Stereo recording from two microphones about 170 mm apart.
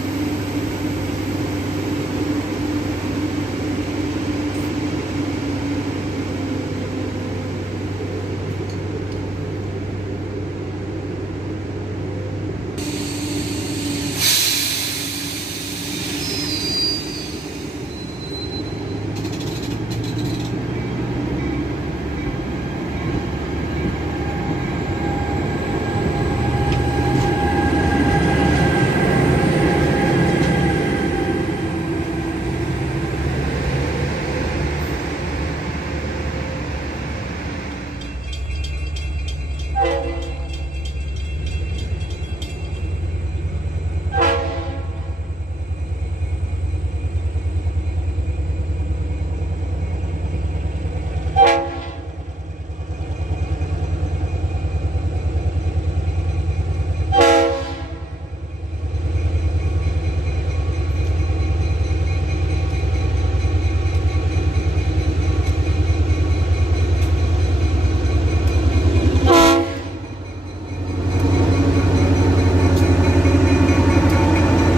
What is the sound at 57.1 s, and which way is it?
Train, 45° right (ahead or behind).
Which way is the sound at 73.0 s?
5° right (ahead or behind).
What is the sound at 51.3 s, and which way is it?
Train, 45° right (ahead or behind).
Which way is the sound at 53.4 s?
45° right (ahead or behind).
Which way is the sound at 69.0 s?
35° right (ahead or behind).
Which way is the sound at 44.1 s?
50° right (ahead or behind).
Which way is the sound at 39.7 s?
50° right (ahead or behind).